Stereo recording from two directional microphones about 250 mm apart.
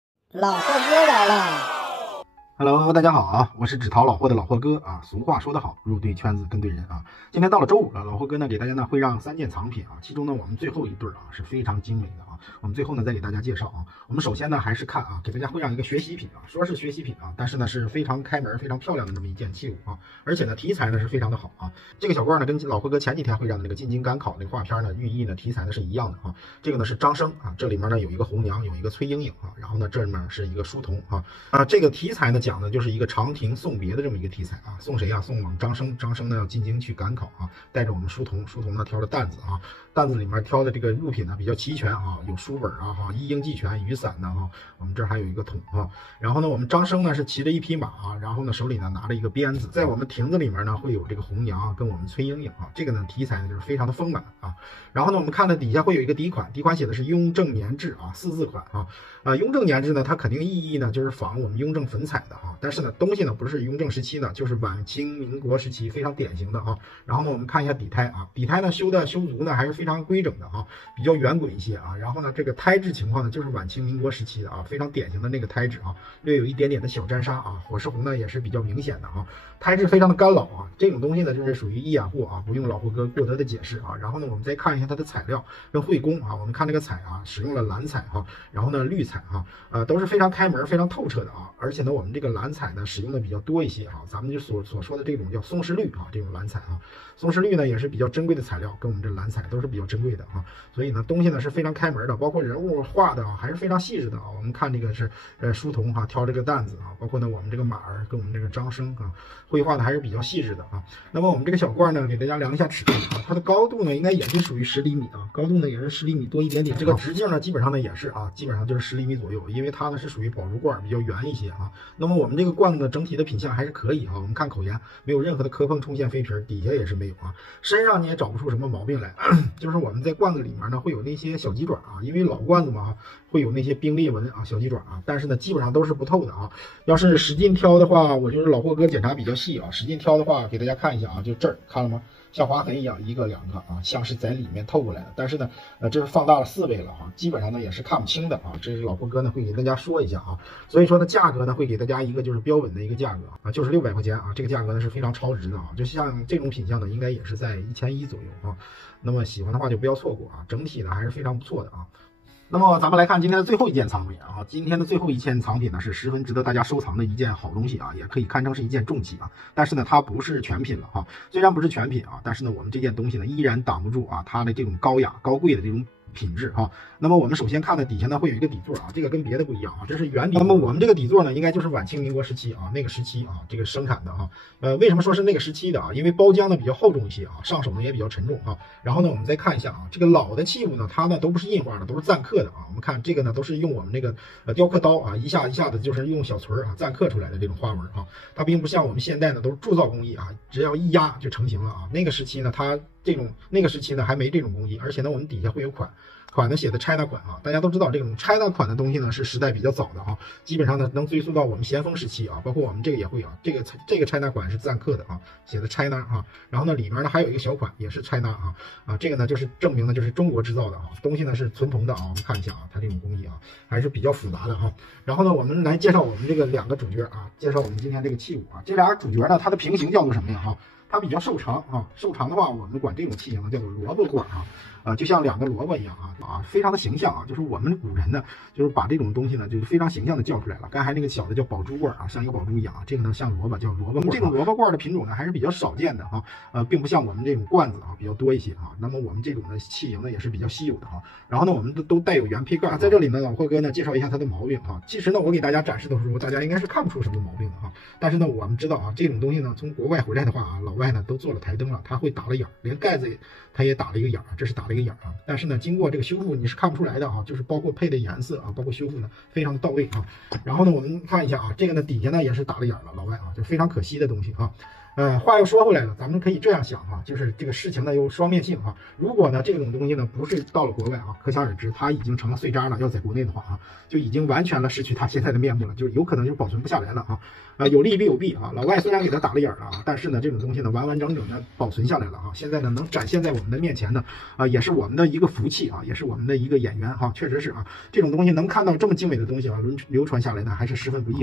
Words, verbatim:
老货哥来了 ！Hello， 大家好啊，我是只淘老货的老货哥啊。俗话说得好，入对圈子跟对人啊。今天到了周五了，老货哥呢给大家呢会让三件藏品啊，其中呢我们最后一对啊是非常精美的啊。我们最后呢再给大家介绍啊。我们首先呢还是看啊，给大家会让一个学习品啊，说是学习品啊，但是呢是非常开门、非常漂亮的这么一件器物啊，而且呢题材呢是非常的好啊。这个小罐呢跟老货哥前几天会让的那个进京赶考那个画片呢寓意呢题材呢是一样的啊。这个呢是张生啊，这里面呢有一个红娘，有一个崔莺莺啊，然后呢这面是一个书童啊啊，这个题材呢讲的就是一个长亭送别的这么一个题材啊，送谁啊？送往张生，张生呢要进京去赶考啊，带着我们书童，书童呢挑着担子啊，担子里面挑的这个物品呢比较齐全啊，有书本啊哈，一应俱全，雨伞呢哈，我们这儿还有一个桶啊，然后呢我们张生呢是骑着一匹马啊，然后呢手里呢拿着一个鞭子，在我们亭子里面呢会有这个红娘跟我们崔莺莺啊，这个呢题材呢就是非常的丰满啊，然后呢我们看到底下会有一个底款，底款写的是雍正年制啊，四字款啊，啊雍正年制呢它肯定意义呢就是仿我们雍正粉彩的啊，但是呢东西呢不是雍正时期呢，就是晚清民国时期非常典型的啊。然后呢我们看一下底胎啊，底胎呢修的修足呢还是非常规整的啊，比较圆滚一些啊，然后呢这个胎质情况呢就是晚清民国时期的啊，非常典型的那个胎质啊，略有一点点的小沾沙啊，火石红呢也是比较明显的啊，胎质非常的干老啊，这种东西呢就是属于一眼过啊，不用老货哥过多的解释啊。然后呢我们再看一下它的彩料跟绘工啊，我们看这个彩啊使用了蓝彩哈、啊，然后呢绿彩哈、啊，呃都是非常开门非常透彻的啊，而且呢我们这个蓝彩呢使用的比较多一些啊，咱们就所所说的这种叫松石绿啊，这种蓝彩啊，松石绿呢也是比较珍贵的材料，跟我们这蓝彩都是比较珍贵的啊，所以呢东西呢是非常开门的，包括人物画的啊还是非常细致的啊。我们看这个是呃书童哈、啊、挑这个担子啊，包括呢我们这个马儿跟我们这个张生啊绘画的还是比较细致的啊。那么我们这个小罐呢给大家量一下尺寸啊，它的高度呢应该也是属于十厘米啊，高度呢也是十厘米多一点点，这个直径呢基本上呢也是啊，基本上就是十厘米左右，因为它呢是属于宝珠罐，比较圆一些啊。那么我们这个罐子的整体的品相还是可以啊，我们看口沿没有任何的磕碰冲线飞皮，底下也是没有啊，身上你也找不出什么毛病来，就是我们在罐子里面呢会有那些小鸡爪啊，因为老罐子嘛会有那些冰裂纹啊小鸡爪啊，但是呢基本上都是不透的啊。要是使劲挑的话，我就是老货哥检查比较细啊，使劲挑的话给大家看一下啊，就这儿看了吗？像划痕一样一个两个啊，像是在里面透过来的，但是呢呃这是放大了四倍了啊，基本上呢也是看不清的啊，这是老货哥呢会给大家说一下啊。所以说呢价格呢会给大家一个就是标稳的一个价格啊，就是六百块钱啊，这个价格呢是非常超值的啊，就像这种品相呢应该也是在一千一左右啊，那么喜欢的话就不要错过啊，整体呢还是非常不错的啊。 那么咱们来看今天的最后一件藏品啊，今天的最后一件藏品呢是十分值得大家收藏的一件好东西啊，也可以堪称是一件重器啊。但是呢，它不是全品了哈。虽然不是全品啊，但是呢，我们这件东西呢依然挡不住啊它的这种高雅高贵的这种品质哈。那么我们首先看的底下呢会有一个底座啊，这个跟别的不一样啊，这是圆底。那么我们这个底座呢，应该就是晚清民国时期啊那个时期啊这个生产的哈。呃，为什么说是那个时期的啊？因为包浆呢比较厚重一些啊，上手呢也比较沉重啊。然后呢，我们再看一下啊，这个老的器物呢，它呢都不是印花的，都是錾刻的啊。我们看这个呢都是用我们这个呃雕刻刀啊，一下一下的就是用小锤啊錾刻出来的这种花纹啊。它并不像我们现在呢都是铸造工艺啊，只要一压就成型了啊。那个时期呢，它这种那个时期呢还没这种工艺，而且呢我们底下会有款。款呢写的 China 款啊，大家都知道这种 China 款的东西呢是时代比较早的啊，基本上呢能追溯到我们咸丰时期啊，包括我们这个也会啊，这个这个 China 款是錾刻的啊，写的 China 啊，然后呢里面呢还有一个小款也是 China 啊啊，这个呢就是证明呢就是中国制造的啊，东西呢是纯铜的啊，我们看一下啊，它这种工艺啊还是比较复杂的哈。然后呢我们来介绍我们这个两个主角啊，介绍我们今天这个器物啊，这俩主角呢它的平行叫做什么呀哈？它比较瘦长啊，瘦长的话，我们管这种器型呢叫做萝卜管啊，呃，就像两个萝卜一样啊啊，非常的形象啊，就是我们古人呢，就是把这种东西呢，就是非常形象的叫出来了。刚才那个小的叫宝珠罐啊，像一个宝珠一样啊，这个呢像萝卜叫萝卜罐。这种萝卜罐的品种呢还是比较少见的哈、啊，呃，并不像我们这种罐子啊比较多一些啊。那么我们这种的器型呢也是比较稀有的哈、啊。然后呢，我们都都带有原胚盖，在这里呢，老霍哥呢介绍一下它的毛病啊。其实呢，我给大家展示的时候，大家应该是看不出什么毛病的哈、啊。但是呢，我们知道啊，这种东西呢，从国外回来的话啊，老外呢都做了台灯了，它会打了眼，连盖子它也打了一个眼，这是打了一个眼啊。但是呢，经过这个修复，你是看不出来的啊，就是包括配的颜色啊，包括修复呢，非常的到位啊。然后呢，我们看一下啊，这个呢底下呢也是打了眼了，老外啊，就非常可惜的东西啊。呃，话又说回来了，咱们可以这样想哈、啊，就是这个事情呢有双面性哈、啊。如果呢这种东西呢不是到了国外啊，可想而知它已经成了碎渣了，要在国内的话啊，就已经完全了失去它现在的面目了，就有可能就保存不下来了啊。啊、呃，有利必有弊啊。老外虽然给它打了眼了啊，但是呢这种东西呢完完整整的保存下来了啊。现在呢能展现在我们的面前呢啊、呃，也是我们的一个福气啊，也是我们的一个眼缘哈、啊，确实是啊，这种东西能看到这么精美的东西啊，流流传下来呢还是十分不易。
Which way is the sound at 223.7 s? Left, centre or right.
Centre.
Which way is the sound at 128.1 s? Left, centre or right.
Centre.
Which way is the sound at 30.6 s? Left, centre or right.
Centre.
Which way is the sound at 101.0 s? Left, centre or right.
Centre.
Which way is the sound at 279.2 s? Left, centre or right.
Centre.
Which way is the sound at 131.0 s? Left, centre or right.
Centre.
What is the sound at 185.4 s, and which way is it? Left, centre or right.
Speech, centre.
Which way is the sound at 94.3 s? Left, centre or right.
Centre.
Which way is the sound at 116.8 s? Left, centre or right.
Centre.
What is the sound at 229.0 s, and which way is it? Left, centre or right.
A man's voice, centre.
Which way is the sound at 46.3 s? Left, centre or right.
Centre.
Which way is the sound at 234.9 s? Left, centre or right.
Centre.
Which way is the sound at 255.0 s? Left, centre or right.
Centre.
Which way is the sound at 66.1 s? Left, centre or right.
Centre.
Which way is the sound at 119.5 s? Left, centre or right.
Centre.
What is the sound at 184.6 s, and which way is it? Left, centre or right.
Speech, centre.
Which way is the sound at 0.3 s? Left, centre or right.
Centre.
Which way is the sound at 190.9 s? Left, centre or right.
Centre.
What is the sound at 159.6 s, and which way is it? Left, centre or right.
Speech, centre.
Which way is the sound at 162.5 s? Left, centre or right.
Centre.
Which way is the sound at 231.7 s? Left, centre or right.
Centre.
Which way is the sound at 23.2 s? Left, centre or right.
Centre.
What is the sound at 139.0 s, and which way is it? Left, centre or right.
Speech, centre.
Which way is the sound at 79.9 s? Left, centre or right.
Centre.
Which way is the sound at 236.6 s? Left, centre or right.
Centre.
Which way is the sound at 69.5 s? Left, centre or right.
Centre.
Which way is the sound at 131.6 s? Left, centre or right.
Centre.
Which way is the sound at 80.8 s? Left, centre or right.
Centre.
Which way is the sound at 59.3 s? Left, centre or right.
Centre.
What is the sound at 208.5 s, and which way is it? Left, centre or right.
Speech, centre.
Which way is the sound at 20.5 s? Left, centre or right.
Centre.